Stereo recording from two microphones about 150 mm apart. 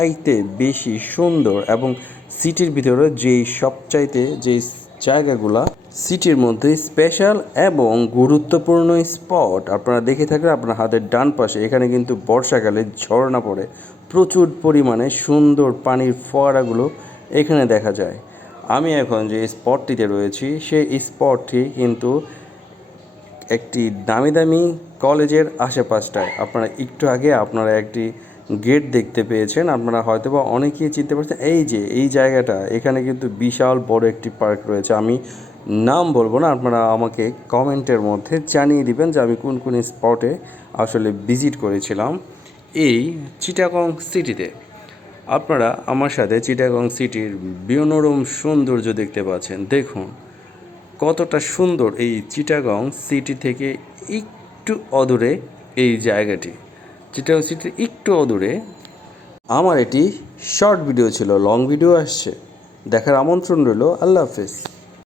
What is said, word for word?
চাইতে বেশি সুন্দর এবং সিটির ভিতরে যেই সবচাইতে যে জায়গাগুলা সিটির মধ্যে স্পেশাল এবং গুরুত্বপূর্ণ স্পট আপনারা দেখে থাকলে আপনার হাতের ডান পাশে এখানে কিন্তু বর্ষাকালে ঝর্ণা পড়ে, প্রচুর পরিমাণে সুন্দর পানির ফোয়ারাগুলো এখানে দেখা যায়। আমি এখন যে স্পটটিতে রয়েছি সেই স্পটটি কিন্তু একটি দামি দামি কলেজের আশেপাশটায়। আপনারা একটু আগে আপনারা একটি গেট দেখতে পেয়েছেন, আপনারা হয়তো বা অনেকেই চিনতে পারছেন। এই যে এই জায়গাটা, এখানে কিন্তু বিশাল বড় একটি পার্ক রয়েছে। আমি নাম বলবো না, আপনারা আমাকে কমেন্টের মধ্যে জানিয়ে দিবেন যে আমি কোন কোন স্পটে আসলে ভিজিট করেছিলাম এই চিটাগং সিটিতে। আপনারা আমার সাথে চিটাগং সিটির মনোরম সৌন্দর্য দেখতে পাচ্ছেন। দেখুন কতটা সুন্দর এই চিটাগং সিটি থেকে একটু অদূরে এই জায়গাটি। চিটাগং সিটির একটু অদূরে। আমার এটি শর্ট ভিডিও ছিল, লং ভিডিও আসছে, দেখার আমন্ত্রণ রইল। আল্লাহ হাফেজ।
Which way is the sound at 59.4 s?
25° left (ahead or behind).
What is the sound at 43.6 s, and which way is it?
Speech, centre (ahead or behind).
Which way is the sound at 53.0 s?
10° left (ahead or behind).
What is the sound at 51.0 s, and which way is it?
Speech, 10° left (ahead or behind).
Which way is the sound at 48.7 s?
15° left (ahead or behind).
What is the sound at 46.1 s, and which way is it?
Speech, 20° left (ahead or behind).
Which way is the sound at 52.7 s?
5° right (ahead or behind).